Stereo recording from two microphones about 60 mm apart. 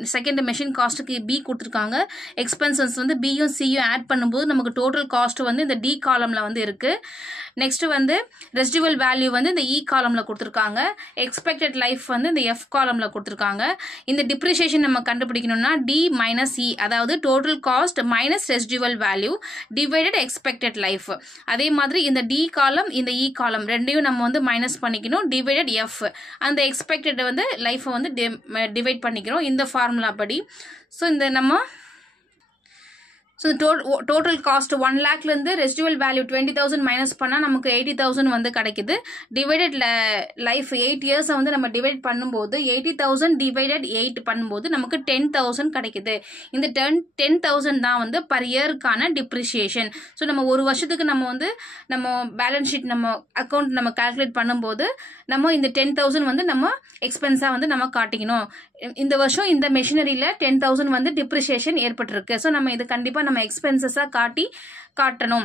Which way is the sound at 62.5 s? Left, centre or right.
Right.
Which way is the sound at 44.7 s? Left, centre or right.
Centre.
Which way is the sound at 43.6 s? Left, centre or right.
Right.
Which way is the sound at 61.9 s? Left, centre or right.
Right.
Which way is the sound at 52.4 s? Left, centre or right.
Right.